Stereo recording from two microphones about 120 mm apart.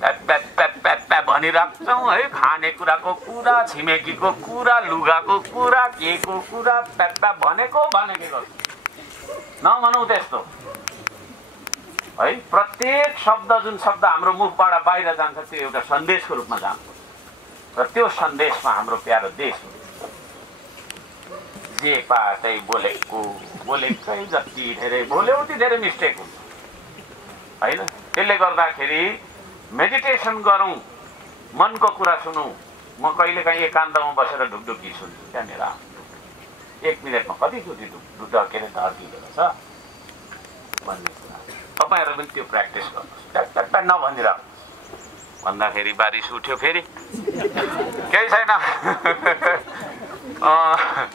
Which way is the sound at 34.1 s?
20° left (ahead or behind).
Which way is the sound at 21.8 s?
35° right (ahead or behind).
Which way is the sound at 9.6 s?
35° right (ahead or behind).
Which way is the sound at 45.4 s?
20° right (ahead or behind).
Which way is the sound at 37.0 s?
5° right (ahead or behind).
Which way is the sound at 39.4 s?
35° right (ahead or behind).